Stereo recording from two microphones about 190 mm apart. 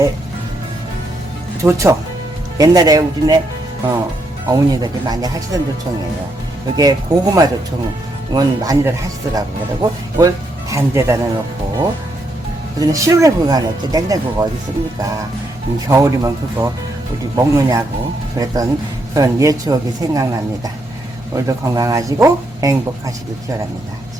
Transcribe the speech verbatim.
조청. 옛날에 우리네 어, 어머니들이 많이 하시던 조청이에요. 이게 고구마 조청은 많이들 하시더라고요. 그리고 이걸 단데다 넣고, 그전에 실온에 보관했죠. 냉장고가 어디 있습니까? 음, 겨울이면 그거 우리 먹느냐고 그랬던 그런 옛 추억이 생각납니다. 오늘도 건강하시고 행복하시길 기원합니다.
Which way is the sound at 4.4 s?
20° right (ahead or behind).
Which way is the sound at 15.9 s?
15° right (ahead or behind).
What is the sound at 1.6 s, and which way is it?
Speech, 15° right (ahead or behind).